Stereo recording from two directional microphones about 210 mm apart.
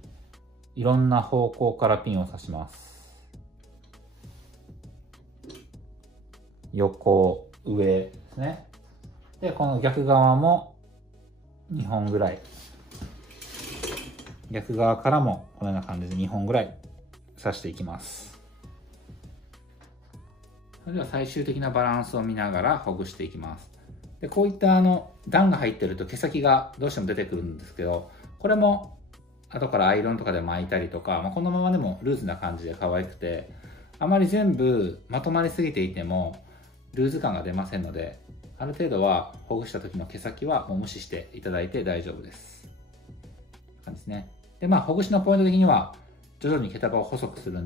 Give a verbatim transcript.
いろんな方向からピンを刺します。横、上ですね。で、この逆側もにほんぐらい。逆側からもこのような感じでにほんぐらい刺していきます。それでは最終的なバランスを見ながらほぐしていきます。でこういったあの段が入ってると毛先がどうしても出てくるんですけど、これも後からアイロンとかで巻いたりとか、まあ、このままでもルーズな感じで可愛くて、あまり全部まとまりすぎていてもルーズ感が出ませんので、ある程度はほぐした時の毛先はもう無視していただいて大丈夫です。感じですね。でまあほぐしのポイント的には徐々に毛束を細くするん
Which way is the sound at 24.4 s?
50° left (ahead or behind).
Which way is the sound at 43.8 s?
55° left (ahead or behind).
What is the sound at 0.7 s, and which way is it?
Speech, 15° right (ahead or behind).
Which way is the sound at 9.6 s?
20° right (ahead or behind).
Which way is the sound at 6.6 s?
Centre (ahead or behind).